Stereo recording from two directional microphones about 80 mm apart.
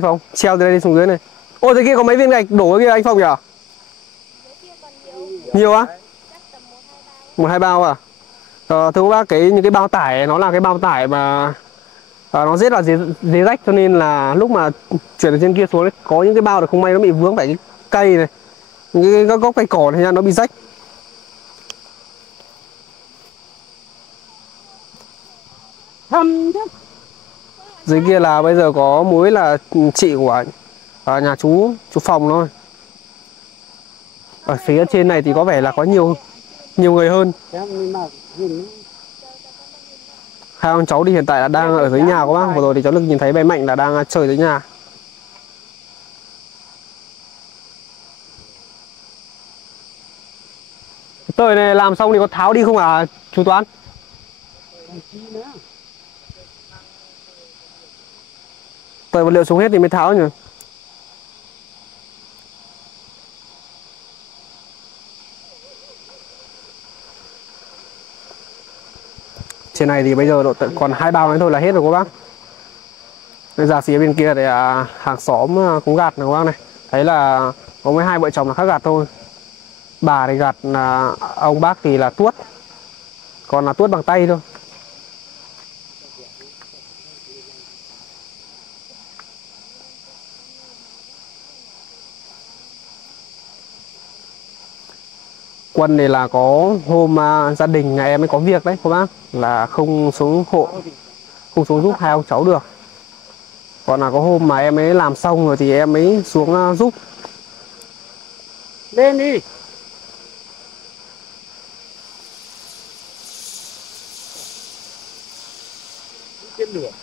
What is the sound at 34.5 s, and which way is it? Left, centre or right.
Speech, left.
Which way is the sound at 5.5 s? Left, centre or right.
Left.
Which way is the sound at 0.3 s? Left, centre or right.
Left.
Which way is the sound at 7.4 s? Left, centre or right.
Left.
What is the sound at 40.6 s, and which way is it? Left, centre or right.
Speech, left.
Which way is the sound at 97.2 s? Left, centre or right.
Left.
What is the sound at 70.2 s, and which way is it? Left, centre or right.
Speech, left.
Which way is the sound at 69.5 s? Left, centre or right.
Left.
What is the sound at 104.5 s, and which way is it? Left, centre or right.
Speech, left.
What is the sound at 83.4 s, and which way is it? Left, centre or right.
Speech, left.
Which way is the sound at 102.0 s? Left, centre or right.
Left.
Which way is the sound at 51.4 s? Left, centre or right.
Left.